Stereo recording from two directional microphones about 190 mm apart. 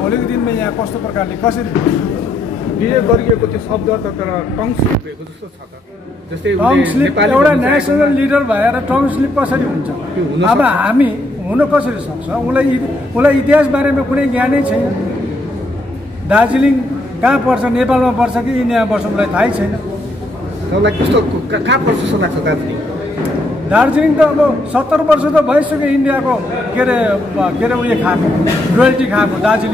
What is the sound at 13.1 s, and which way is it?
A man's voice, 5° right (ahead or behind).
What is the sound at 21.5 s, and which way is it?
Speech, 70° right (ahead or behind).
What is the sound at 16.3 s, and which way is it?
A man's voice, 5° right (ahead or behind).